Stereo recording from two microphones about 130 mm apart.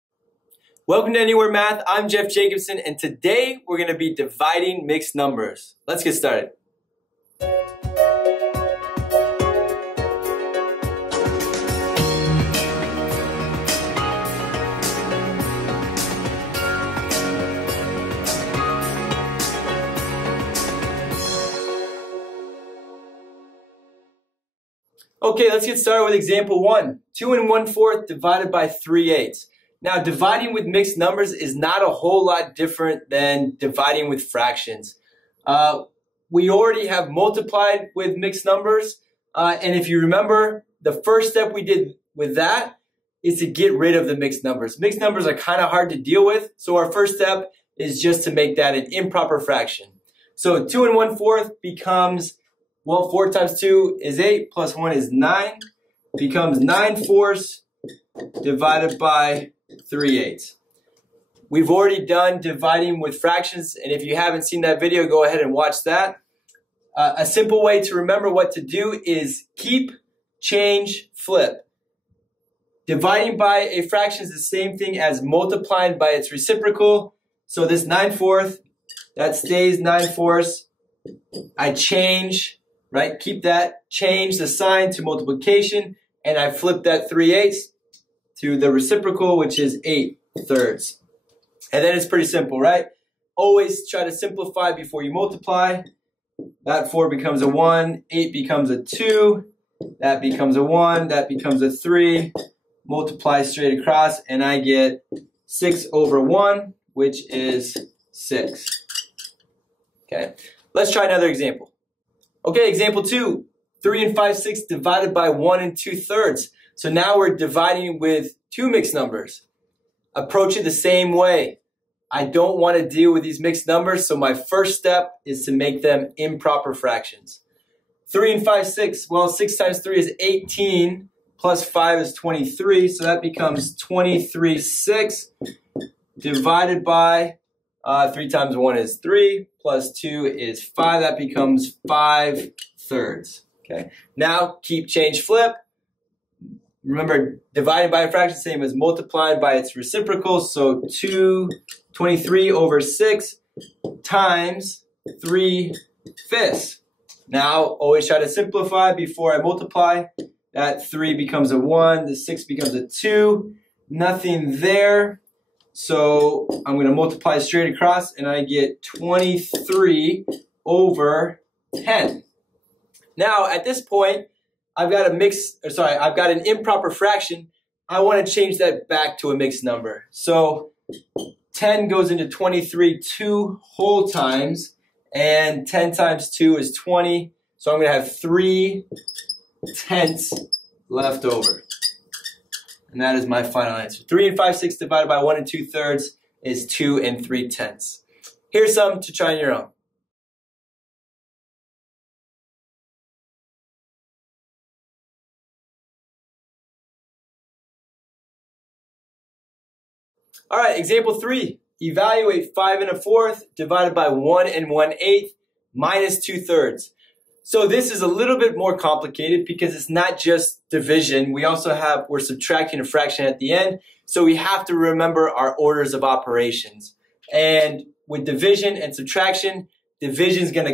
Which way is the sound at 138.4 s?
10° right (ahead or behind).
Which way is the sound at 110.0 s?
5° right (ahead or behind).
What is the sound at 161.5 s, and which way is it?
Speech, 5° right (ahead or behind).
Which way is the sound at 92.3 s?
5° right (ahead or behind).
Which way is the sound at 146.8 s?
5° right (ahead or behind).